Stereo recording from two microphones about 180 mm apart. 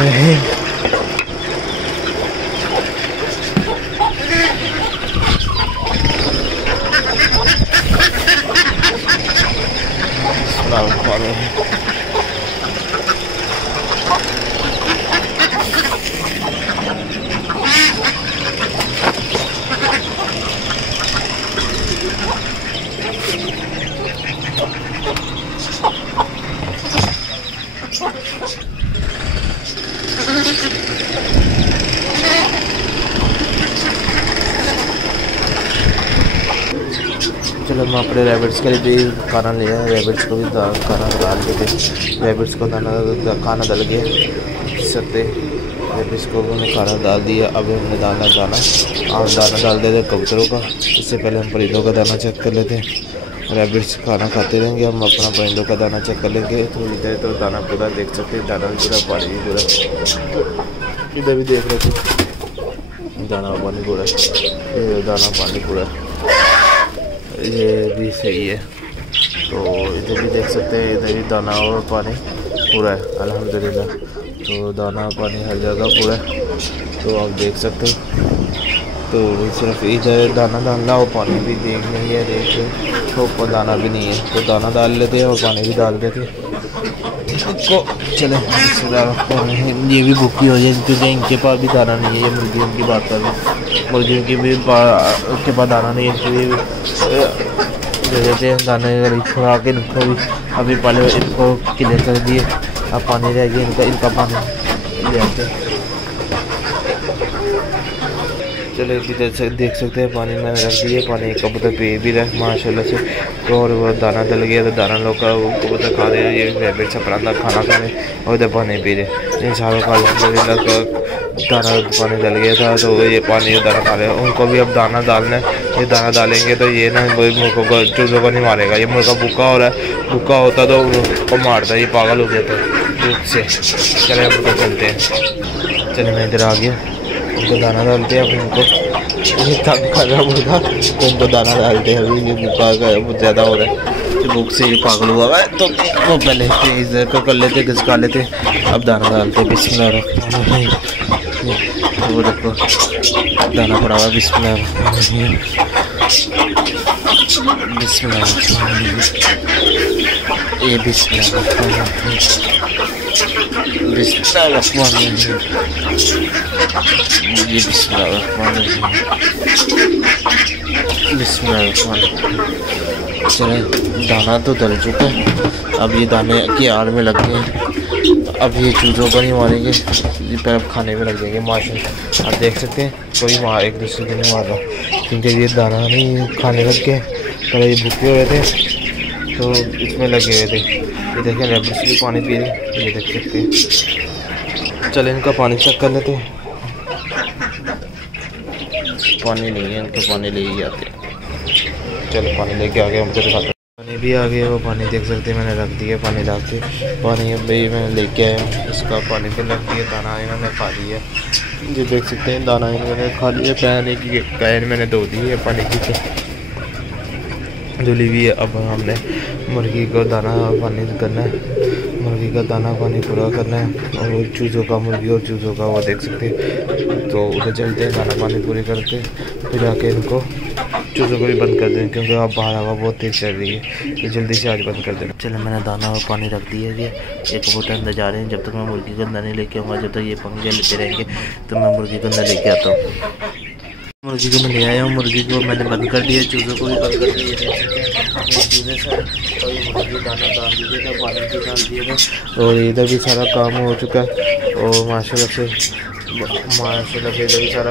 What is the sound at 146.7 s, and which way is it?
Speech, 30° right (ahead or behind).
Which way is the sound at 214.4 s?
Centre (ahead or behind).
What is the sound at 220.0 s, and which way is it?
A man's voice, centre (ahead or behind).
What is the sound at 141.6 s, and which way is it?
Speech, 30° right (ahead or behind).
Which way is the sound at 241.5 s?
10° left (ahead or behind).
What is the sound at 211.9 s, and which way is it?
Speech, 25° right (ahead or behind).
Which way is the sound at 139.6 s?
10° right (ahead or behind).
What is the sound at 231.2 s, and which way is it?
A man's voice, 10° left (ahead or behind).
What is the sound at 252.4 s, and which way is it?
Speech, 25° right (ahead or behind).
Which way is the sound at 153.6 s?
30° right (ahead or behind).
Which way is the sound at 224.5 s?
10° right (ahead or behind).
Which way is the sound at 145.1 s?
20° right (ahead or behind).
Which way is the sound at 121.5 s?
5° right (ahead or behind).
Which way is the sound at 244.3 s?
Centre (ahead or behind).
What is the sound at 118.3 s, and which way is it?
Speech, 5° right (ahead or behind).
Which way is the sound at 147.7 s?
15° right (ahead or behind).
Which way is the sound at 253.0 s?
10° right (ahead or behind).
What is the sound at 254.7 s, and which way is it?
Speech, 5° left (ahead or behind).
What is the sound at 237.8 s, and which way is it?
Speech, 15° left (ahead or behind).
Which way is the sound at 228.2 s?
15° right (ahead or behind).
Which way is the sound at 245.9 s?
5° right (ahead or behind).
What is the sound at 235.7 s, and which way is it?
Speech, 25° left (ahead or behind).